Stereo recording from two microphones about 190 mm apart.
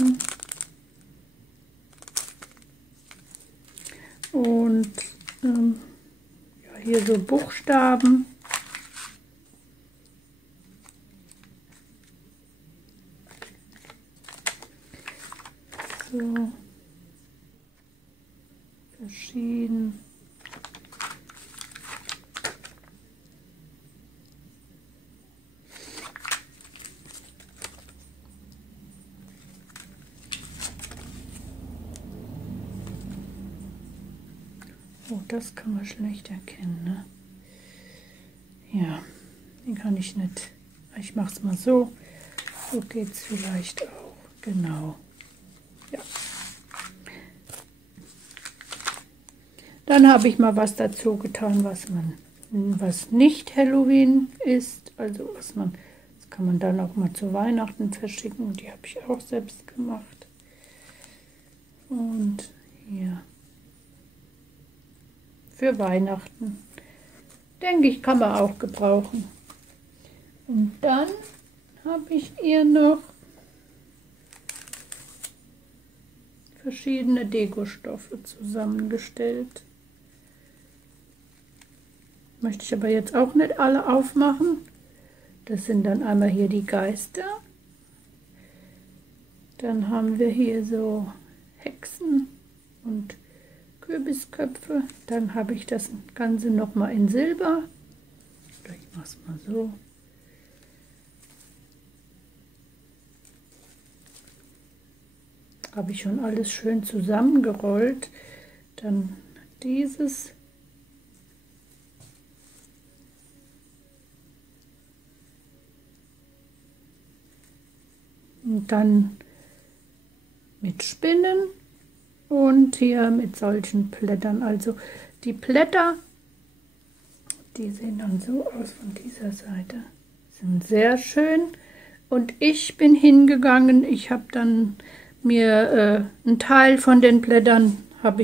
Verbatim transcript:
Und ähm, ja, hier so Buchstaben. So verschieden. Oh, das kann man schlecht erkennen, ne? Ja, den kann ich nicht. Ich mache es mal so. So geht es vielleicht auch. Genau. Ja. Dann habe ich mal was dazu getan, was man, was nicht Halloween ist. Also was man, das kann man dann auch mal zu Weihnachten verschicken. Die habe ich auch selbst gemacht. Und hier. Für Weihnachten. Denke ich, kann man auch gebrauchen. Und dann habe ich ihr noch verschiedene Dekostoffe zusammengestellt. Möchte ich aber jetzt auch nicht alle aufmachen. Das sind dann einmal hier die Geister. Dann haben wir hier so Hexen und Kürbisköpfe. Dann habe ich das Ganze noch mal in Silber. Ich mache es mal so. Habe ich schon alles schön zusammengerollt. Dann dieses. Und dann mit Spinnen und hier mit solchen Blättern. Also die Blätter, die sehen dann so aus von dieser Seite. Sind sehr schön. Und ich bin hingegangen, ich habe dann mir äh, einen Teil von den Blättern habe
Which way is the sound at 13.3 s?
5° left (ahead or behind).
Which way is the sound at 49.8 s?
25° right (ahead or behind).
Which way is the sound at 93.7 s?
5° right (ahead or behind).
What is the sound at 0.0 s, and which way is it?
Crumpling, 5° left (ahead or behind).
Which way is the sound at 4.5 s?
10° left (ahead or behind).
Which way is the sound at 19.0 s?
5° right (ahead or behind).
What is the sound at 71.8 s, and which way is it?
A woman's voice, 50° right (ahead or behind).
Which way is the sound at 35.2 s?
Centre (ahead or behind).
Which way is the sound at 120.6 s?
15° right (ahead or behind).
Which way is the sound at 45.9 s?
5° left (ahead or behind).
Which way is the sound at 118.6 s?
15° right (ahead or behind).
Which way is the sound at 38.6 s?
5° right (ahead or behind).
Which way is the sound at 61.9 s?
Centre (ahead or behind).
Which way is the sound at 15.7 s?
5° right (ahead or behind).